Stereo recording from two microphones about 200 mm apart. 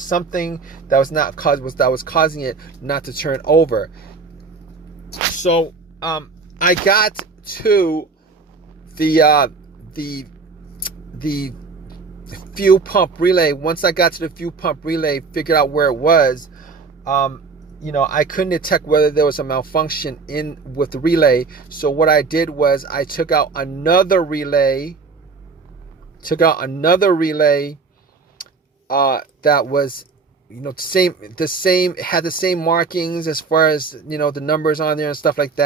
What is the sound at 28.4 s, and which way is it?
Typing, 45° left (ahead or behind).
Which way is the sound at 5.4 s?
30° left (ahead or behind).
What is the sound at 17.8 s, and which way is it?
Speech, 40° left (ahead or behind).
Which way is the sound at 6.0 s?
20° left (ahead or behind).